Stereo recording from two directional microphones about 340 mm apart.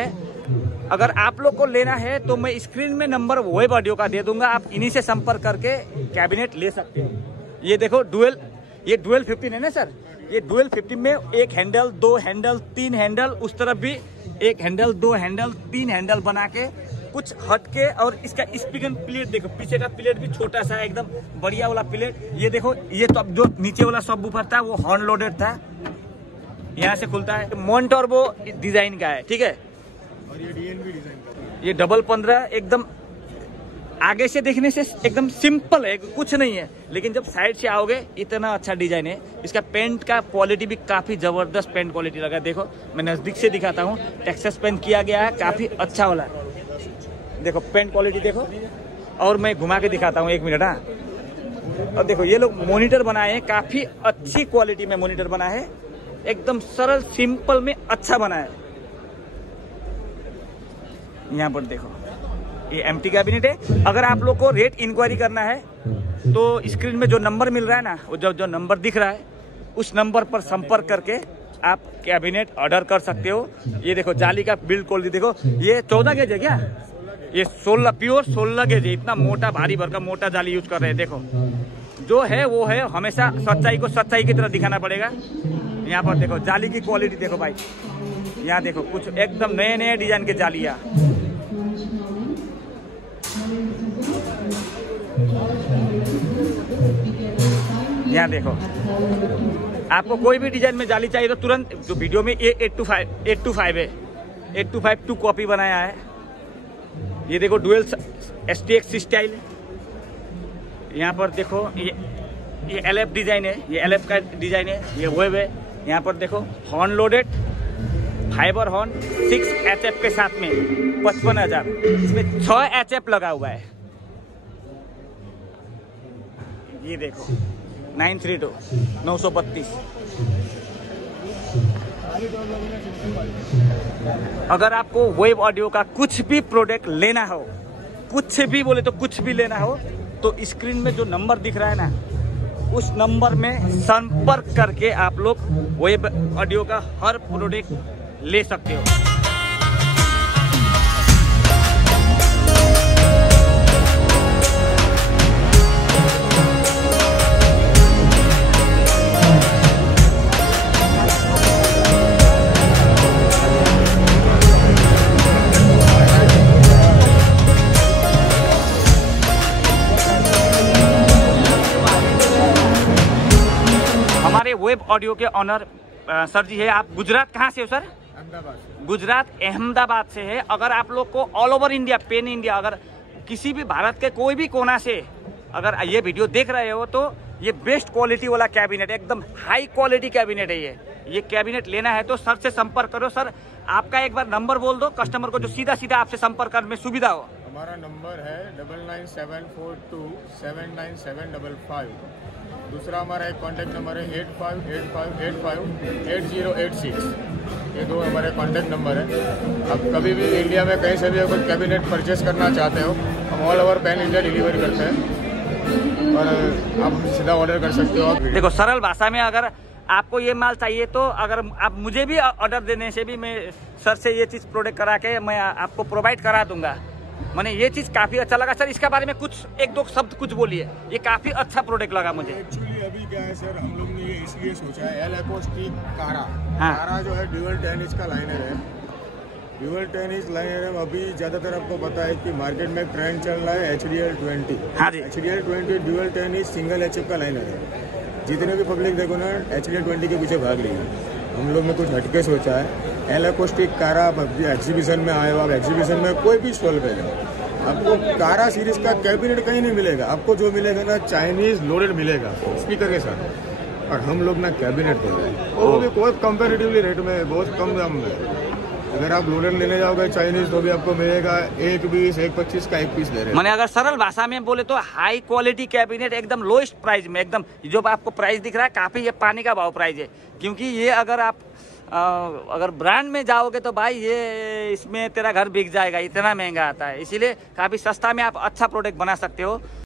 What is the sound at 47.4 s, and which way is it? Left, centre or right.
A man's voice, centre.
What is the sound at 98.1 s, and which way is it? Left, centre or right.
A man's voice, centre.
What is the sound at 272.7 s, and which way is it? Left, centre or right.
Speech, centre.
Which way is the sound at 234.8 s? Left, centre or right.
Centre.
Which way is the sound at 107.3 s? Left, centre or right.
Centre.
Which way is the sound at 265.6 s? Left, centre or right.
Centre.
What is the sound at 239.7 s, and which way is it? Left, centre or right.
Speech, centre.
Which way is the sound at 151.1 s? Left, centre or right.
Centre.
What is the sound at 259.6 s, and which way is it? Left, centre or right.
A man's voice, centre.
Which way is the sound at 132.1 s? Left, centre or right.
Centre.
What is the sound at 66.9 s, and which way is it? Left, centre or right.
Speech, centre.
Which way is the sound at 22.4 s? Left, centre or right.
Centre.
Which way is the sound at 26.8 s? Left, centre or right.
Centre.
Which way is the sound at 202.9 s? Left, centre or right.
Centre.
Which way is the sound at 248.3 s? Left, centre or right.
Centre.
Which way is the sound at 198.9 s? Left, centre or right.
Centre.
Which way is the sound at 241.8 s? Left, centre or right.
Left.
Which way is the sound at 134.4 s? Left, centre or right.
Centre.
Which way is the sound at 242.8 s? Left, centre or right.
Centre.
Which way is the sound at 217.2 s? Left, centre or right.
Centre.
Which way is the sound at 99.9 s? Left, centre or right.
Centre.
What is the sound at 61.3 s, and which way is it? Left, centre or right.
A man's voice, centre.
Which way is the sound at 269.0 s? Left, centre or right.
Centre.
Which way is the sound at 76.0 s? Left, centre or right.
Centre.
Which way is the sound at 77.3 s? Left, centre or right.
Centre.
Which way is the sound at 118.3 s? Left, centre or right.
Centre.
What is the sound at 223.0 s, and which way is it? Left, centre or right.
A man's voice, centre.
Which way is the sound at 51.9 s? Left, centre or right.
Centre.